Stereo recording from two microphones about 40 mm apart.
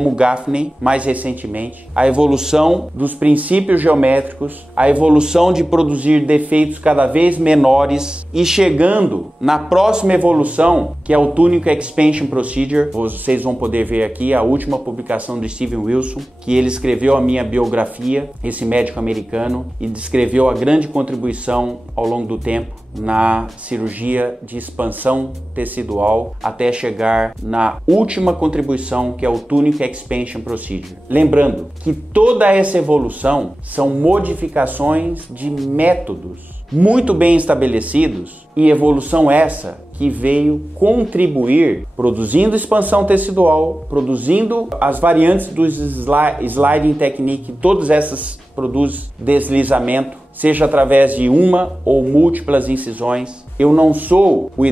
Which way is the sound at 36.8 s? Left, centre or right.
Right.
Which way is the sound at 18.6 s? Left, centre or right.
Right.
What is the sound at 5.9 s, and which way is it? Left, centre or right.
Speech, right.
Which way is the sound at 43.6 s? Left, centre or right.
Right.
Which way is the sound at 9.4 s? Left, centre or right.
Centre.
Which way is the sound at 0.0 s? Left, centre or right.
Right.